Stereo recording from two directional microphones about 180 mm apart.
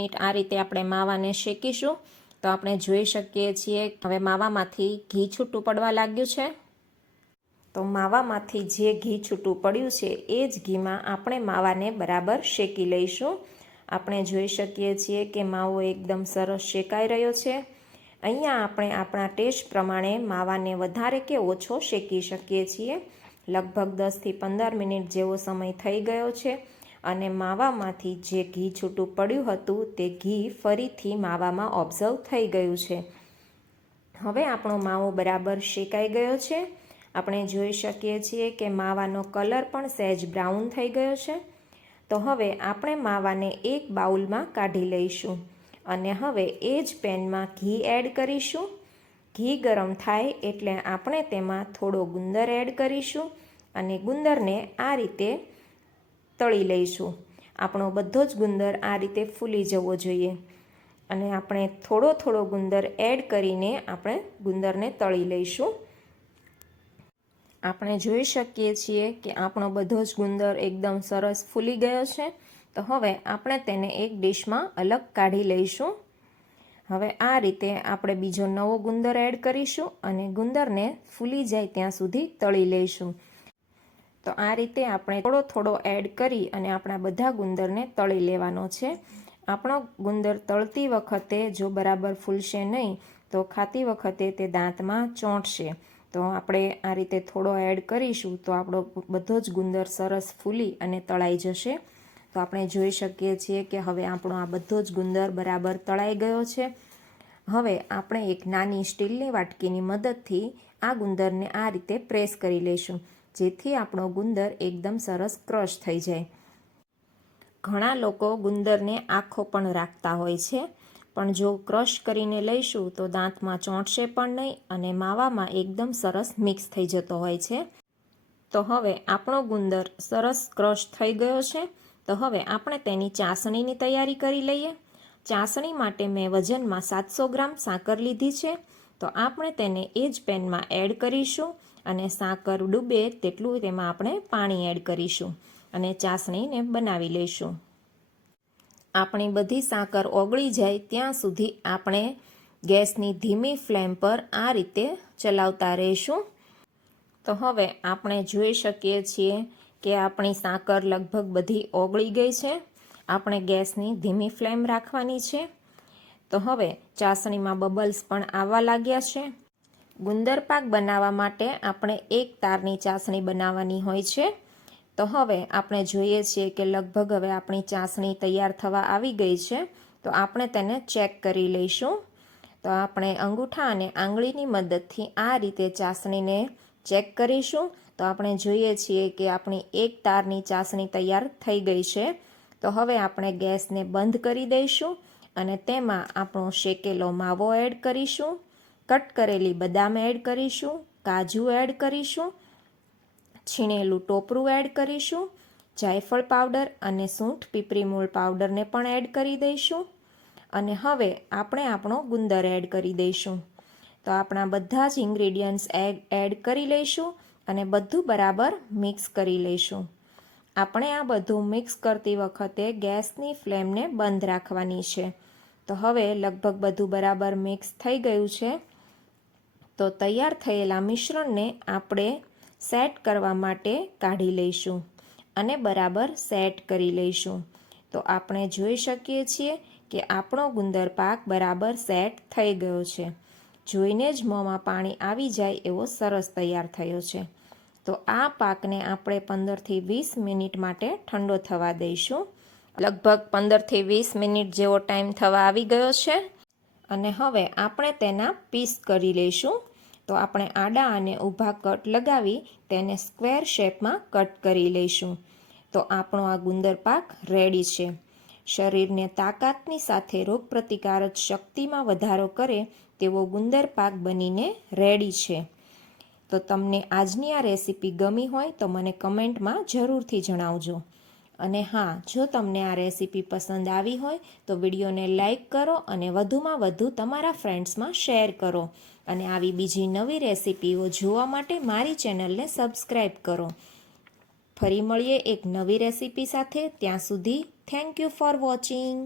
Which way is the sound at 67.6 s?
15° left (ahead or behind).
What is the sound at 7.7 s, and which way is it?
A woman's voice, 15° left (ahead or behind).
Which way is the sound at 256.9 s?
40° left (ahead or behind).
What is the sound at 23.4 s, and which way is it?
A woman's voice, 10° left (ahead or behind).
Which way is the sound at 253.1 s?
10° left (ahead or behind).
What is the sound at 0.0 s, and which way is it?
A woman's voice, 10° left (ahead or behind).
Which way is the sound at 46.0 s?
10° left (ahead or behind).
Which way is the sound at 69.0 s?
20° left (ahead or behind).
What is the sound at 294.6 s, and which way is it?
Speech, 40° left (ahead or behind).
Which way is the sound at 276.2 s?
45° left (ahead or behind).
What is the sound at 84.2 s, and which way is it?
Speech, 20° left (ahead or behind).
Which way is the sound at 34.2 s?
10° left (ahead or behind).